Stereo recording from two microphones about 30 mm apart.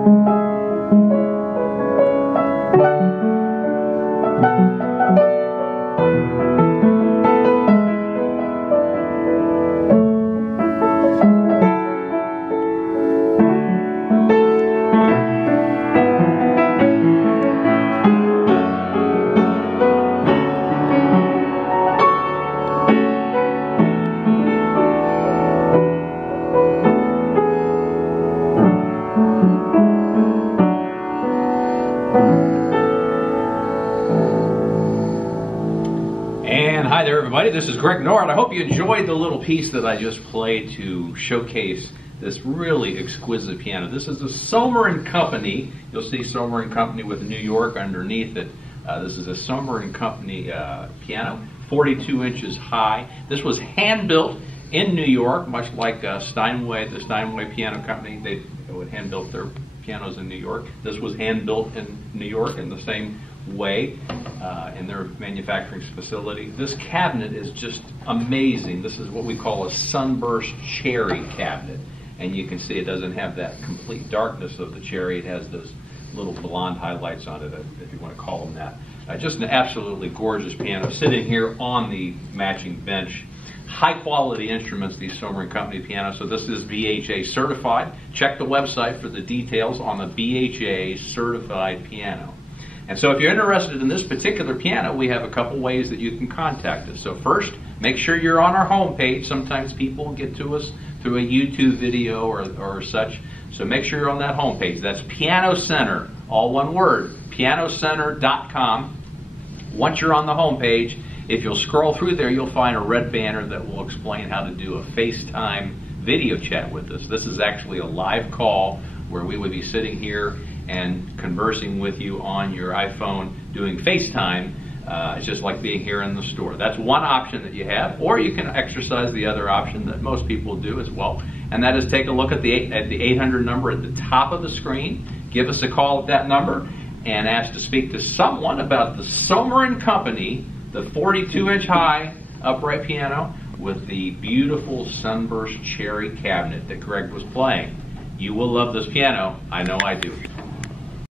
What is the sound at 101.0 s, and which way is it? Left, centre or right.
Speech, left.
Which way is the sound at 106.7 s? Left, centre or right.
Left.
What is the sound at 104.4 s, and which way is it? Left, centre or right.
Speech, left.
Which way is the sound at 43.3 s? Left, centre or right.
Left.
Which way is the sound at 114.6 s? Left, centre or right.
Left.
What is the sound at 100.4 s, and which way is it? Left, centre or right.
Speech, left.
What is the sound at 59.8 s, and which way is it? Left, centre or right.
A man's voice, left.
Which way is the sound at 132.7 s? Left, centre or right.
Left.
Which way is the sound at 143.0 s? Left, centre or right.
Centre.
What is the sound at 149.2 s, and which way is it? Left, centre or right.
Speech, left.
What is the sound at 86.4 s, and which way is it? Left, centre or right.
Speech, left.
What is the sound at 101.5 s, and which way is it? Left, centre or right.
Speech, left.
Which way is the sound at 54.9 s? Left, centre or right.
Left.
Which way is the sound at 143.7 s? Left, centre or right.
Left.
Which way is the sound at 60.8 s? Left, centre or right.
Left.